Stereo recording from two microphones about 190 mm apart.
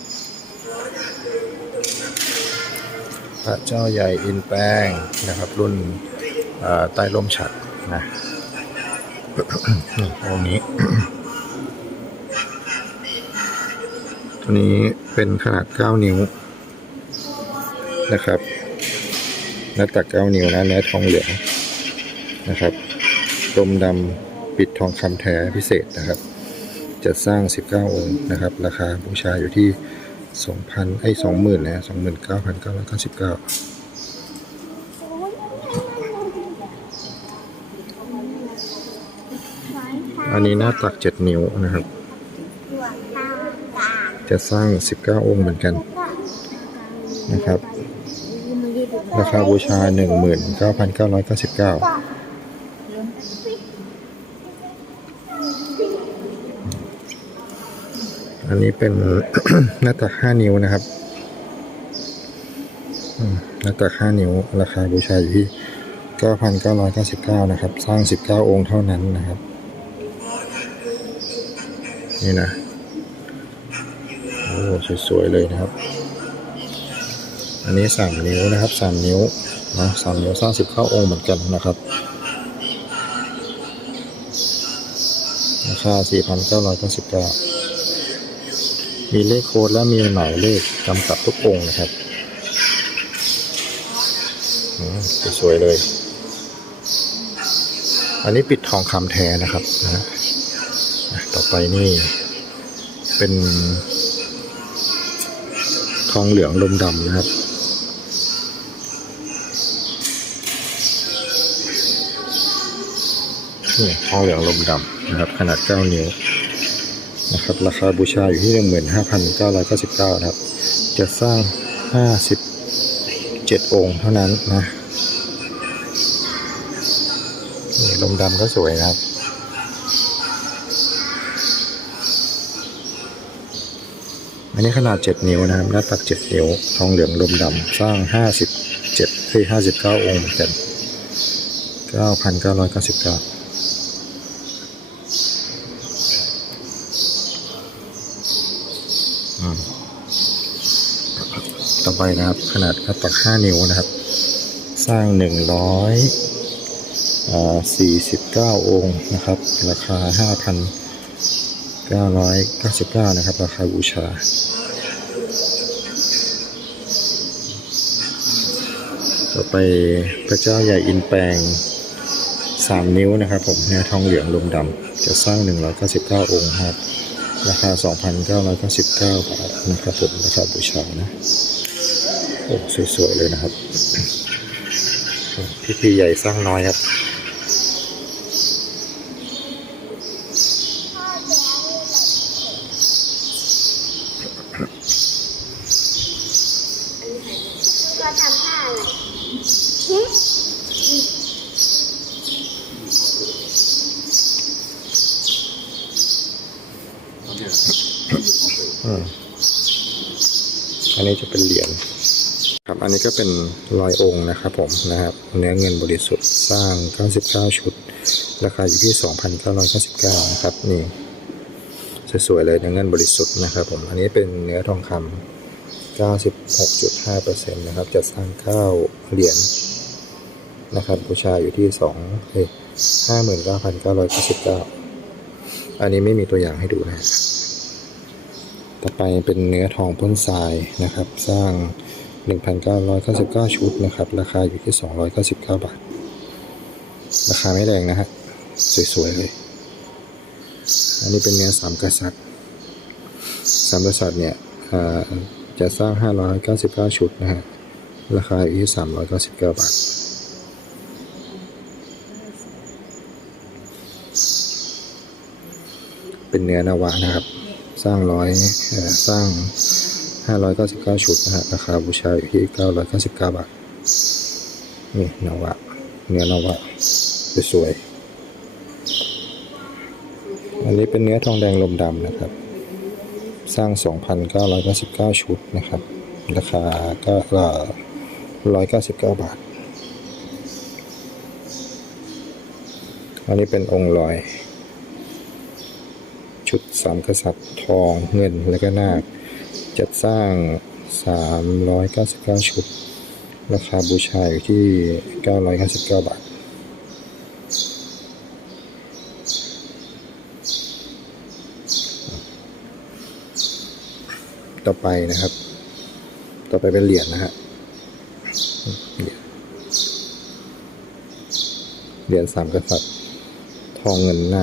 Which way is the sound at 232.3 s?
20° left (ahead or behind).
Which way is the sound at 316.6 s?
25° left (ahead or behind).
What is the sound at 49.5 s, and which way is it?
Speech, 5° left (ahead or behind).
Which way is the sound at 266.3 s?
15° left (ahead or behind).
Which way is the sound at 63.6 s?
5° left (ahead or behind).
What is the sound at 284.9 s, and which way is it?
Speech, 25° left (ahead or behind).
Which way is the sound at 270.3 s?
20° left (ahead or behind).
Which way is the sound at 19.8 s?
Centre (ahead or behind).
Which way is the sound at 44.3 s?
10° left (ahead or behind).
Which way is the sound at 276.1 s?
20° left (ahead or behind).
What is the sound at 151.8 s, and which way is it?
Speech, centre (ahead or behind).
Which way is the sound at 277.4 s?
25° left (ahead or behind).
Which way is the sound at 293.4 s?
30° left (ahead or behind).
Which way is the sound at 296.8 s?
40° left (ahead or behind).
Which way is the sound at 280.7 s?
25° left (ahead or behind).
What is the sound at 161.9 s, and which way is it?
Speech, centre (ahead or behind).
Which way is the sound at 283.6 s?
20° left (ahead or behind).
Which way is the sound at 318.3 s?
20° left (ahead or behind).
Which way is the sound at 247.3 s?
25° left (ahead or behind).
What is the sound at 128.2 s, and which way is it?
Cricket, 10° left (ahead or behind).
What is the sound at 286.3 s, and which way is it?
Speech, 20° left (ahead or behind).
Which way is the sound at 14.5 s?
5° left (ahead or behind).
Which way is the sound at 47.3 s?
5° left (ahead or behind).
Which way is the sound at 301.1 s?
50° left (ahead or behind).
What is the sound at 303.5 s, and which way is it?
Speech, 35° left (ahead or behind).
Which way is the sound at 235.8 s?
20° left (ahead or behind).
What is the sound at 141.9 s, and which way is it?
Speech, 5° left (ahead or behind).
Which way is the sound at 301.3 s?
45° left (ahead or behind).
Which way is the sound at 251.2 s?
25° left (ahead or behind).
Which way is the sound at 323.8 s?
20° left (ahead or behind).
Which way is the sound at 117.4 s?
Centre (ahead or behind).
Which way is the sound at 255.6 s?
20° left (ahead or behind).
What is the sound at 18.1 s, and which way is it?
Speech, centre (ahead or behind).